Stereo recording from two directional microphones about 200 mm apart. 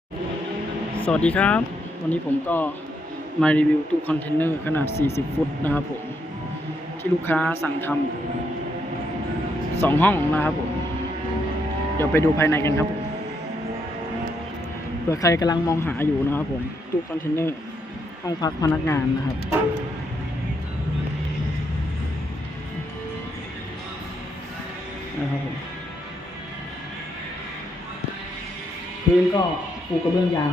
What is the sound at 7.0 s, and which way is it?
Speech, 10° left (ahead or behind).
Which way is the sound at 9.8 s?
10° left (ahead or behind).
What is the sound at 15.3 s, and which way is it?
Speech, 15° left (ahead or behind).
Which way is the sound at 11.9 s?
10° left (ahead or behind).